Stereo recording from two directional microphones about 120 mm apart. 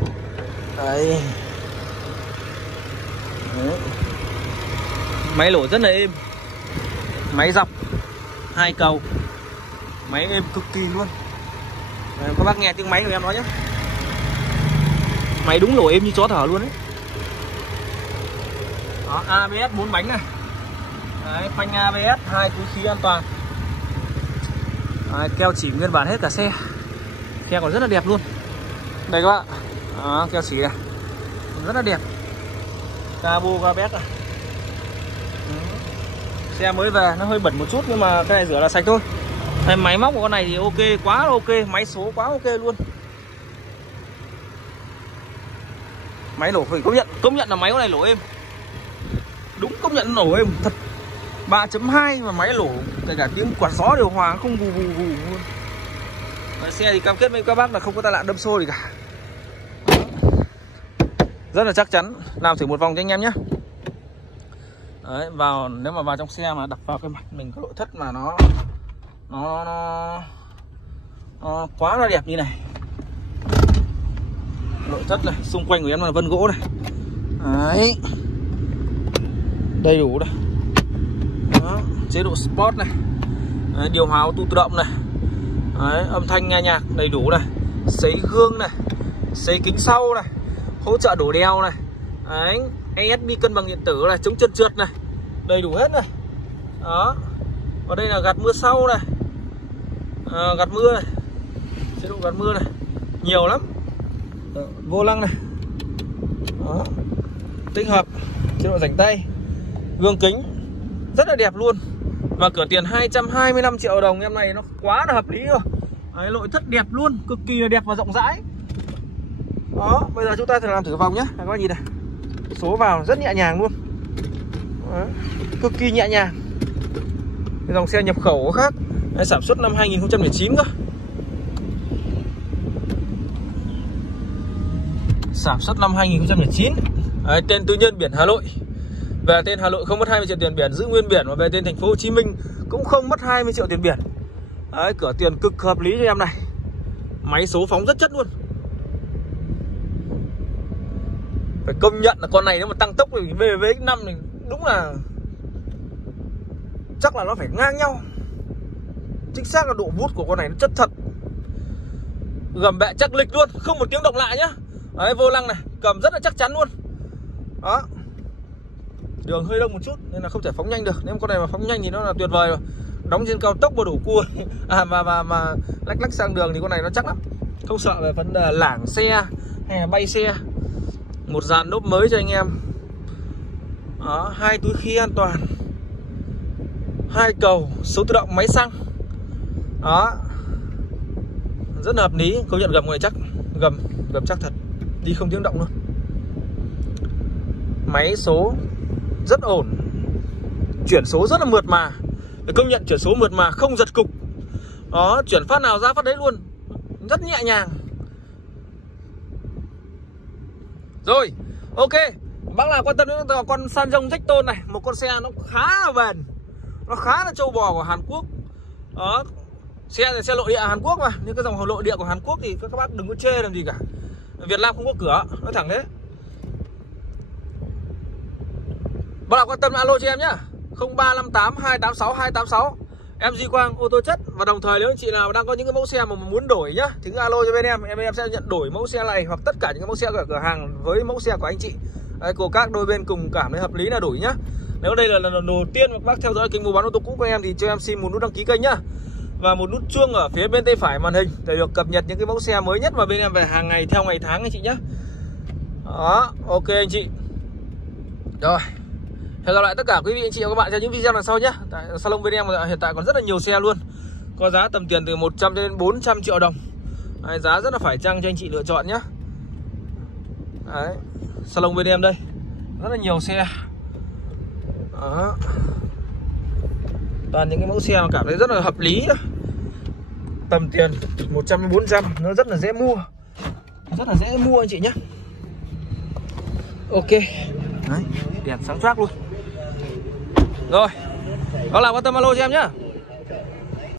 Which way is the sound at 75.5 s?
65° left (ahead or behind).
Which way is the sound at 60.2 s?
40° right (ahead or behind).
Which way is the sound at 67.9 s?
30° left (ahead or behind).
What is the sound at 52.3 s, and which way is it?
Speech, 40° left (ahead or behind).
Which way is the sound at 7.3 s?
35° left (ahead or behind).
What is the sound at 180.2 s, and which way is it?
Vehicle, 45° left (ahead or behind).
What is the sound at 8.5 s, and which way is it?
Speech, 45° left (ahead or behind).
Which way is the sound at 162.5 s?
40° left (ahead or behind).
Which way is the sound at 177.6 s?
70° left (ahead or behind).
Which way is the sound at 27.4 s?
10° left (ahead or behind).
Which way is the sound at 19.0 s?
20° left (ahead or behind).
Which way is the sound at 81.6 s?
65° left (ahead or behind).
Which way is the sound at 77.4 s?
45° left (ahead or behind).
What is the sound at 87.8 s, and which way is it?
Speech, 40° left (ahead or behind).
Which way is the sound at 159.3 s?
30° left (ahead or behind).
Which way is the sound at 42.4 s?
50° left (ahead or behind).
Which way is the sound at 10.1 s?
35° left (ahead or behind).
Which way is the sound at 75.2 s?
55° left (ahead or behind).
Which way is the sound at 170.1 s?
55° left (ahead or behind).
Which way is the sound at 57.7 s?
20° left (ahead or behind).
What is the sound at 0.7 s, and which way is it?
Speech, 25° left (ahead or behind).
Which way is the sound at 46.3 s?
25° left (ahead or behind).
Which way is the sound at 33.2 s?
35° right (ahead or behind).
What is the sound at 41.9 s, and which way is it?
Speech, 35° left (ahead or behind).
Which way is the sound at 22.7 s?
35° left (ahead or behind).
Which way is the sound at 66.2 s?
50° left (ahead or behind).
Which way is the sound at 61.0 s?
20° left (ahead or behind).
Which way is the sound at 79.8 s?
90° left.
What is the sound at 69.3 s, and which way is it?
Mantra, 40° left (ahead or behind).